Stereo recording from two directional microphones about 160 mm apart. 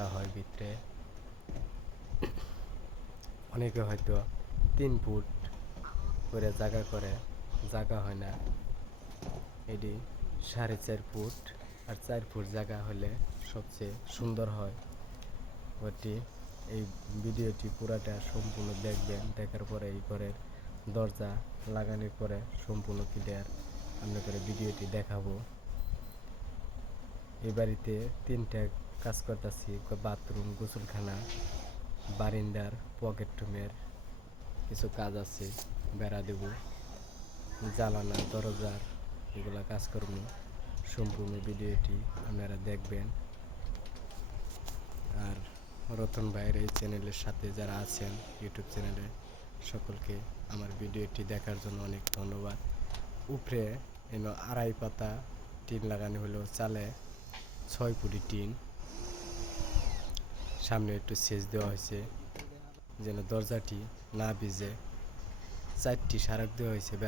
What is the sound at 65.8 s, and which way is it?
Speech, 5° right (ahead or behind).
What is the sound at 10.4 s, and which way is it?
Speech, 10° right (ahead or behind).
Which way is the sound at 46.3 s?
5° right (ahead or behind).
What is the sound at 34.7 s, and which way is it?
Speech, 10° right (ahead or behind).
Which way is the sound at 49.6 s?
5° right (ahead or behind).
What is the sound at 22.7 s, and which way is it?
Speech, 20° right (ahead or behind).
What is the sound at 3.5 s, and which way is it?
Speech, 10° right (ahead or behind).